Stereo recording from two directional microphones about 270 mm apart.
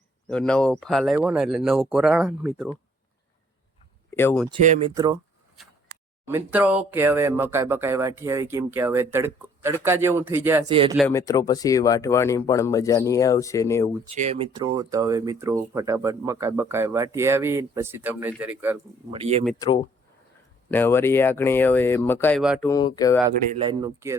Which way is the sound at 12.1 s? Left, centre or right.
Centre.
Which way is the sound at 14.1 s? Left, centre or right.
Right.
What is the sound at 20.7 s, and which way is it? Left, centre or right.
Speech, centre.